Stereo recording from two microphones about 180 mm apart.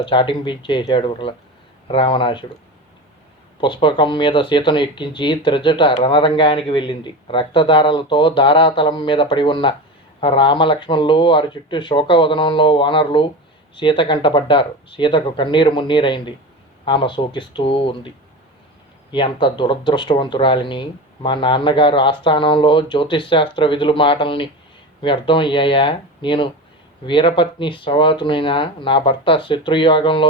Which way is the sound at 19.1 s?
25° left (ahead or behind).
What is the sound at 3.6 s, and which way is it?
Speech, 25° left (ahead or behind).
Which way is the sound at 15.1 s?
30° left (ahead or behind).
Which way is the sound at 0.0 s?
25° left (ahead or behind).